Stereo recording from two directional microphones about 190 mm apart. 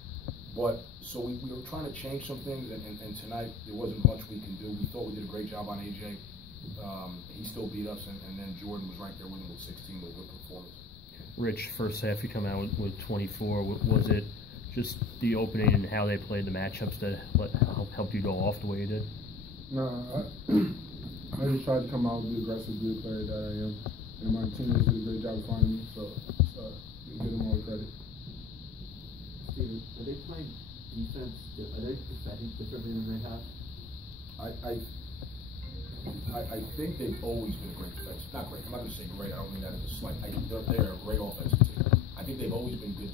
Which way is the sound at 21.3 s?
5° right (ahead or behind).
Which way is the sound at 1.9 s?
5° left (ahead or behind).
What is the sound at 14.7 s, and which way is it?
Speech, 60° left (ahead or behind).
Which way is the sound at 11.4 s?
55° left (ahead or behind).